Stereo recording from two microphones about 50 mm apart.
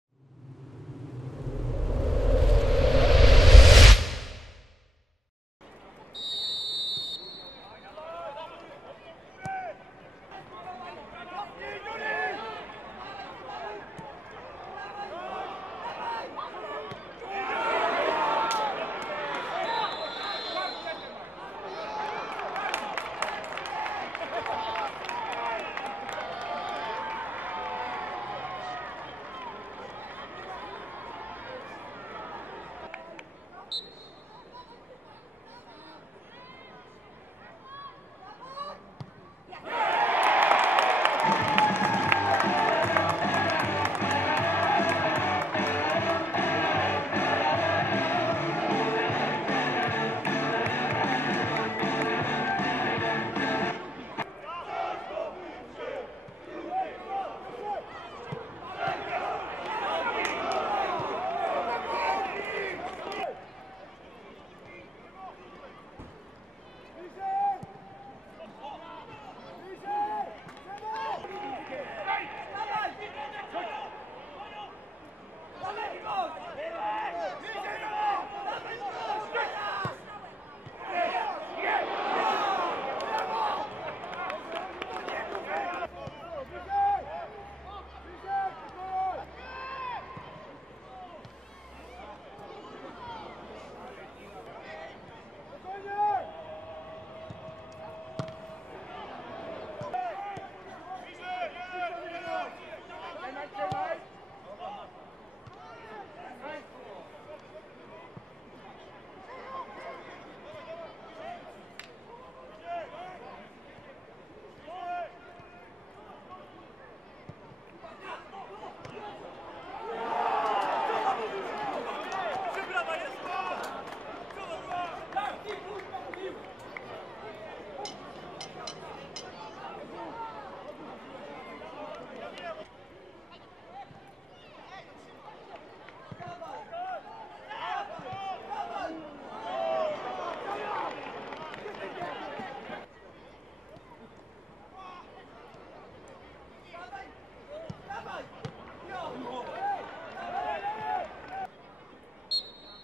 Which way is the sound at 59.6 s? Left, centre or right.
Right.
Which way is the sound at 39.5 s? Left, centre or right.
Right.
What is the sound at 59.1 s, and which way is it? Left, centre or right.
Crowd, right.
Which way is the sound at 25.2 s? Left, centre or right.
Right.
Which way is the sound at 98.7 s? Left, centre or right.
Left.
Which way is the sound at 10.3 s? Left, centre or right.
Right.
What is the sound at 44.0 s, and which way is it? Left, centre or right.
Music, left.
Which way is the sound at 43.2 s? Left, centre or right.
Left.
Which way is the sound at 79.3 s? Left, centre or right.
Right.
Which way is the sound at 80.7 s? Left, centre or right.
Right.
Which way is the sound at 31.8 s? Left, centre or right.
Right.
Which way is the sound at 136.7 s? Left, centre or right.
Left.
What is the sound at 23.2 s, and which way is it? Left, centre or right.
Applause, right.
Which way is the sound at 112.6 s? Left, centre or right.
Centre.